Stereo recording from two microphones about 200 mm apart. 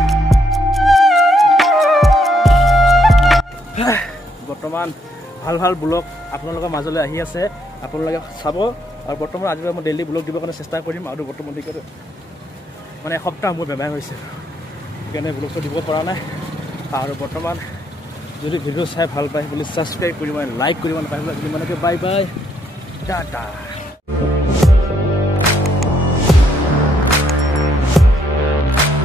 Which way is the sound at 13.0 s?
15° left (ahead or behind).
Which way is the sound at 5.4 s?
15° left (ahead or behind).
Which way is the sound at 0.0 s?
Centre (ahead or behind).